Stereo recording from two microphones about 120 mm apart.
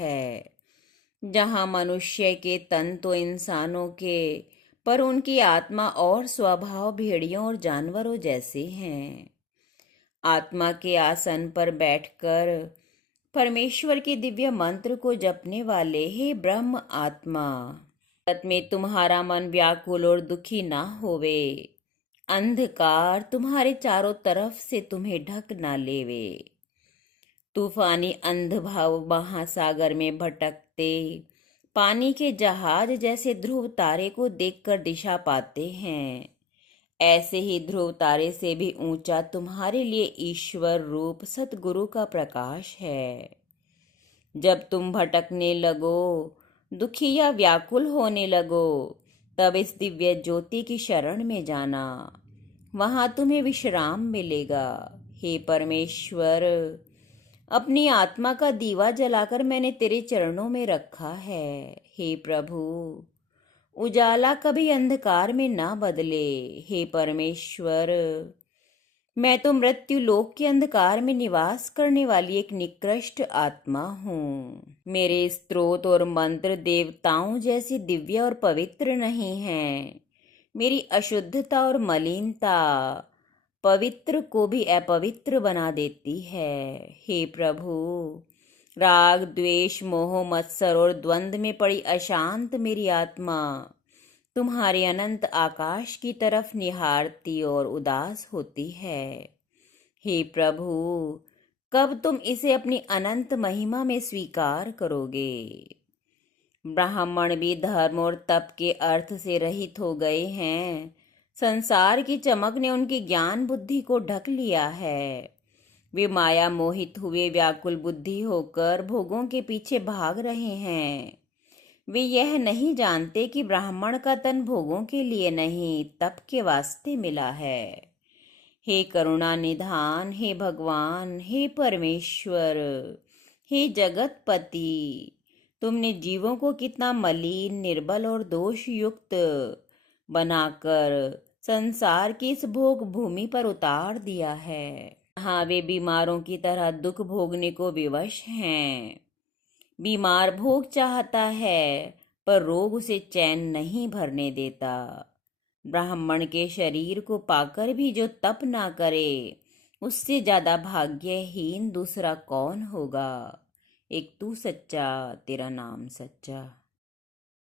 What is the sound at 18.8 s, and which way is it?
A woman's voice, 45° left (ahead or behind).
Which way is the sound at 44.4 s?
35° left (ahead or behind).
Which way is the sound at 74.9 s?
35° left (ahead or behind).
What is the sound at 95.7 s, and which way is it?
A woman's voice, 30° left (ahead or behind).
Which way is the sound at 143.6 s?
35° left (ahead or behind).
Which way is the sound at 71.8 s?
30° left (ahead or behind).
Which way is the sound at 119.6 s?
30° left (ahead or behind).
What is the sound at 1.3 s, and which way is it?
A woman's voice, 45° left (ahead or behind).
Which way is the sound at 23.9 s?
45° left (ahead or behind).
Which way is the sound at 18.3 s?
55° left (ahead or behind).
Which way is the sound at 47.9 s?
35° left (ahead or behind).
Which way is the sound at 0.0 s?
45° left (ahead or behind).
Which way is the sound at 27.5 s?
50° left (ahead or behind).